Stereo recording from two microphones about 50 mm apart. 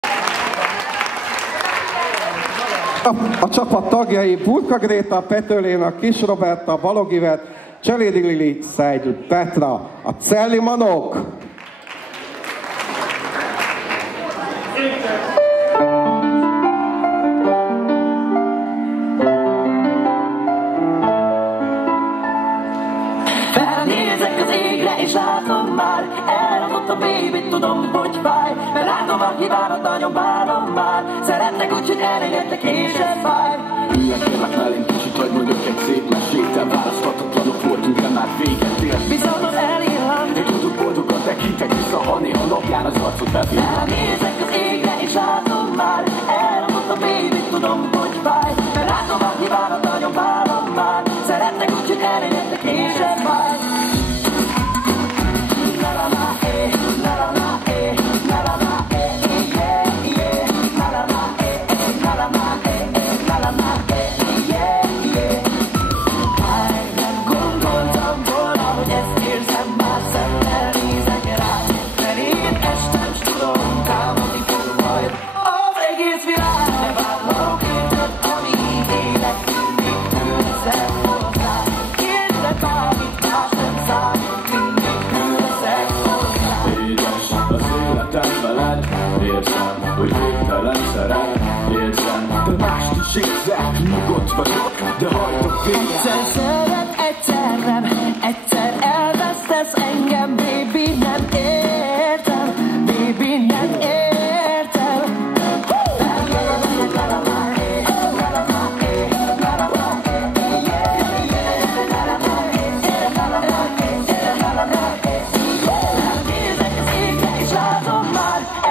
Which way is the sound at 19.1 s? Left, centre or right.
Left.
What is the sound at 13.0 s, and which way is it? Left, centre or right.
Applause, centre.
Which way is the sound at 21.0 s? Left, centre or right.
Left.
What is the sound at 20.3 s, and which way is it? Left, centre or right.
Music, left.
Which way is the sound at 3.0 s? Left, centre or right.
Left.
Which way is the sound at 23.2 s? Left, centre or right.
Left.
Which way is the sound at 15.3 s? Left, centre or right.
Left.